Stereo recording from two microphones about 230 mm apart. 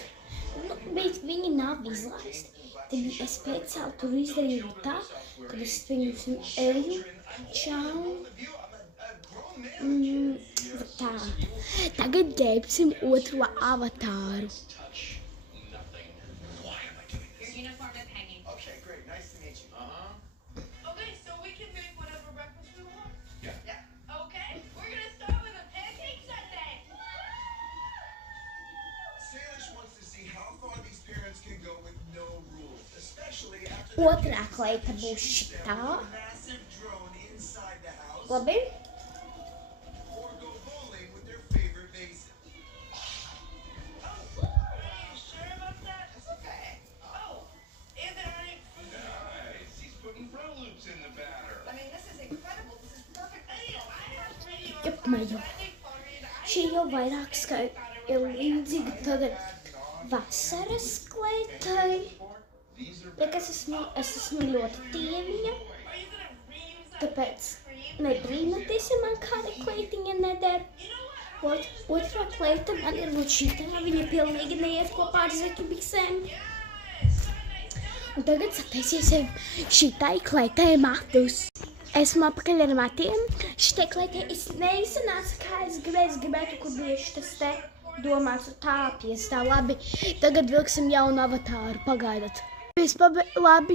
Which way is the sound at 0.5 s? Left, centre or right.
Right.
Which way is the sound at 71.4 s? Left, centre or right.
Right.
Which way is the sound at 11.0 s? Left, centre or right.
Right.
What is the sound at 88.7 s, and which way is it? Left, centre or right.
A woman's voice, right.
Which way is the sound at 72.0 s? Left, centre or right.
Centre.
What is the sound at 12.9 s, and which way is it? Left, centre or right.
Speech, right.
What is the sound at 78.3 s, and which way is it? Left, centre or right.
A woman's voice, centre.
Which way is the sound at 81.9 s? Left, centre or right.
Centre.